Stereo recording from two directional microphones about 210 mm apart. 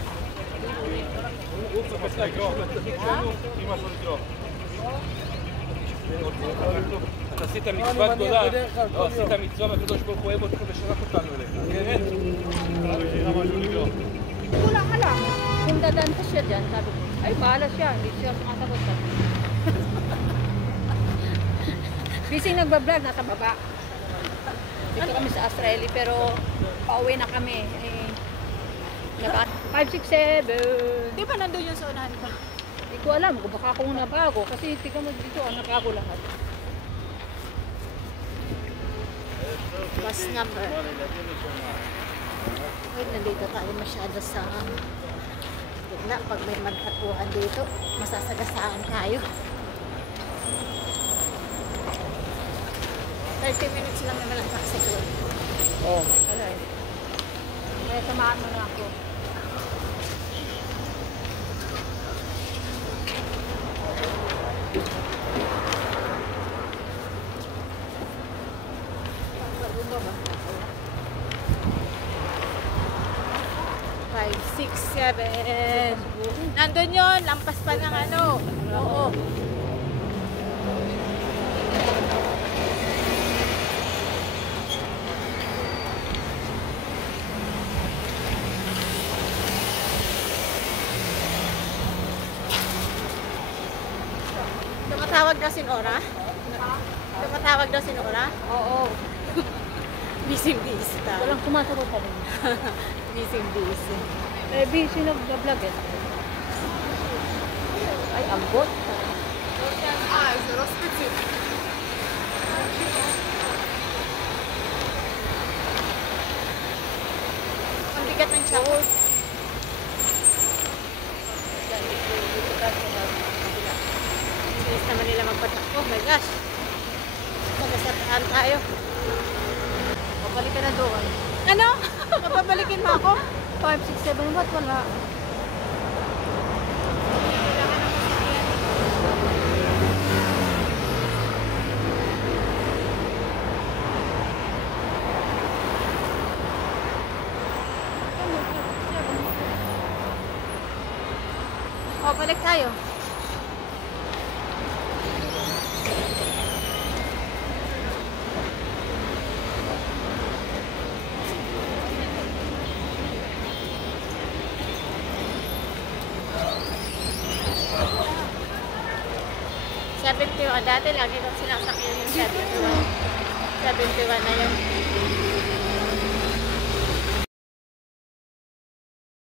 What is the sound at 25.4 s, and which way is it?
Speech, 45° right (ahead or behind).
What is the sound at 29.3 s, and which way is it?
Speech, 40° right (ahead or behind).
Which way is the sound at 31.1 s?
10° left (ahead or behind).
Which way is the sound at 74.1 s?
15° left (ahead or behind).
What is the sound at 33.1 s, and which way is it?
Speech, 45° right (ahead or behind).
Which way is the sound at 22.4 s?
45° right (ahead or behind).